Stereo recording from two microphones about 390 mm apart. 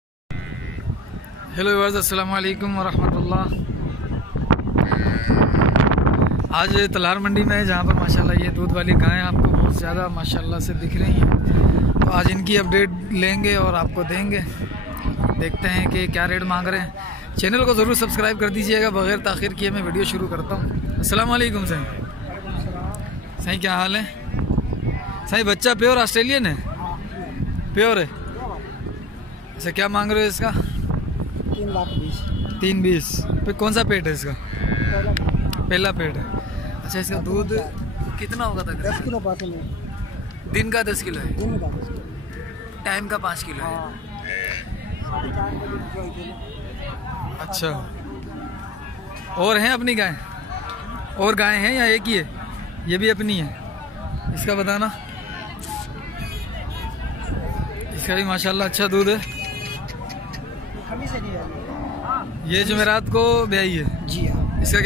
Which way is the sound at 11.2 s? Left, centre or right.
Right.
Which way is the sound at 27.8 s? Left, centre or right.
Centre.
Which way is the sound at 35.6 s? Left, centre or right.
Centre.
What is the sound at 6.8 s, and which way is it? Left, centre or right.
Speech, centre.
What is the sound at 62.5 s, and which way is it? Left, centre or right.
Speech, centre.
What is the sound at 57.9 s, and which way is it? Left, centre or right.
Speech, centre.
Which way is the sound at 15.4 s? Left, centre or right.
Centre.